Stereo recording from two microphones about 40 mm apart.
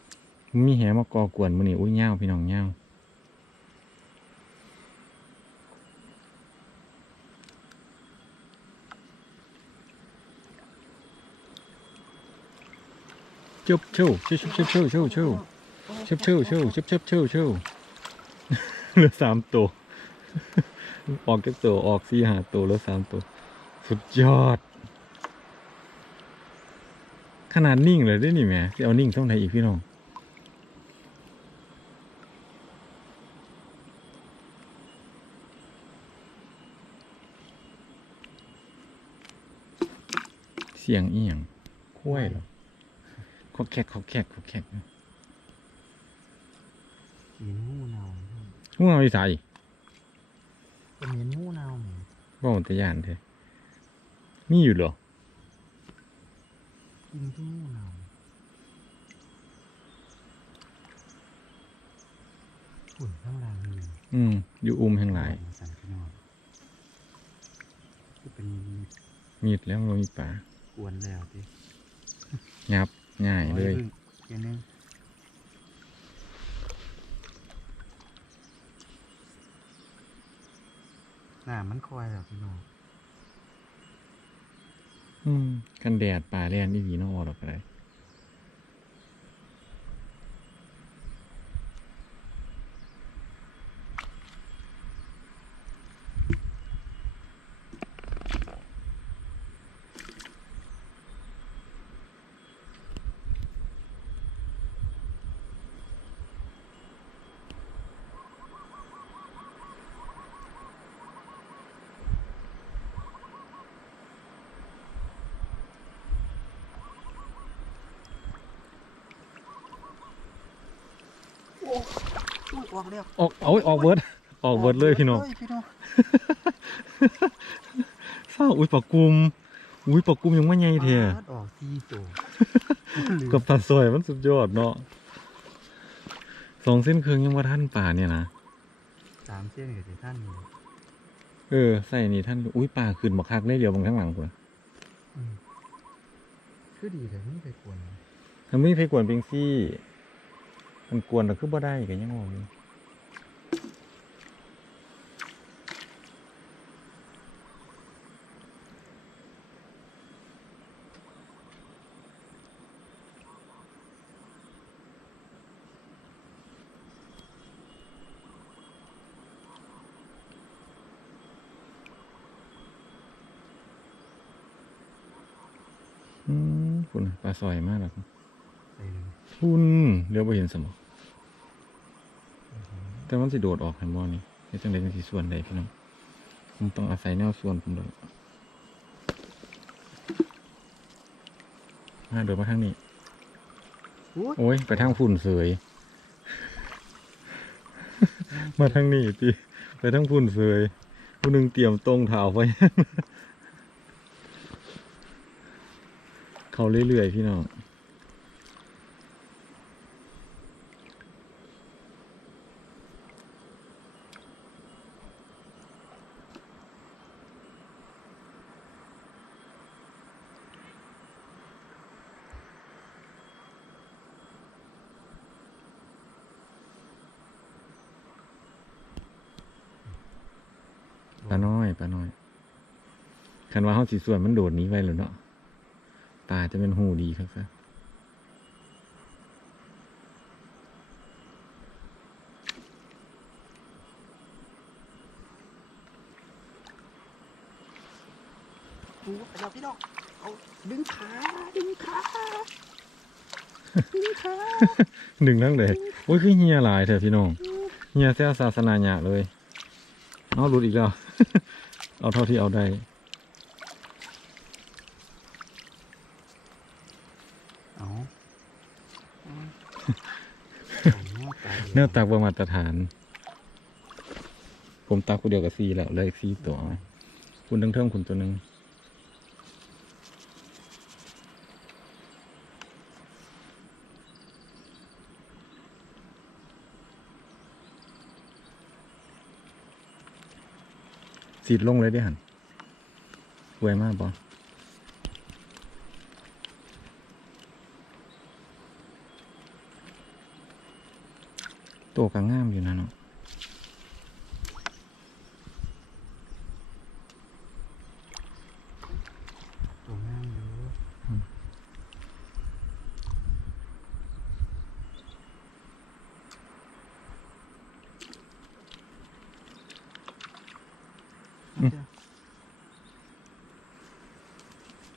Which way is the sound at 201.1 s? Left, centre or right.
Right.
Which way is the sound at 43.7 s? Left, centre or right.
Right.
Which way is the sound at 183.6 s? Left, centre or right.
Right.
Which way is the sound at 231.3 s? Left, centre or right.
Right.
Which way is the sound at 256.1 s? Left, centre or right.
Right.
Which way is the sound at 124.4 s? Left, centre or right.
Right.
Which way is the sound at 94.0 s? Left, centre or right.
Centre.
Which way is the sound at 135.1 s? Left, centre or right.
Centre.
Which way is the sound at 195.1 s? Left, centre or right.
Right.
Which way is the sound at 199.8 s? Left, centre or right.
Right.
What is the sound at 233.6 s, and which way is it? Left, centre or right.
A man's voice, right.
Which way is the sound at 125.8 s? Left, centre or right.
Right.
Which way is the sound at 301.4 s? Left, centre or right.
Right.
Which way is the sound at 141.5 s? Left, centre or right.
Right.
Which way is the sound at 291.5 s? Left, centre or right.
Right.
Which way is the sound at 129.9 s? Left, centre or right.
Right.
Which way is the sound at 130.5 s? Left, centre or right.
Right.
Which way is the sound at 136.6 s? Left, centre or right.
Right.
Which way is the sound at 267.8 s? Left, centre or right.
Right.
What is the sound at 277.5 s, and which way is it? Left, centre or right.
Speech, right.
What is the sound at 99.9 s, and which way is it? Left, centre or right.
Boat, centre.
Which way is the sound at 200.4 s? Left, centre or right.
Right.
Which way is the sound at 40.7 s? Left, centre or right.
Right.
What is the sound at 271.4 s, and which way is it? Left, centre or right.
Speech, right.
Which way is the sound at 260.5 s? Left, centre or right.
Right.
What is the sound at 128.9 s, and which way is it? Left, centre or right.
Speech, right.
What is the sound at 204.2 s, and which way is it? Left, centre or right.
Vehicle, centre.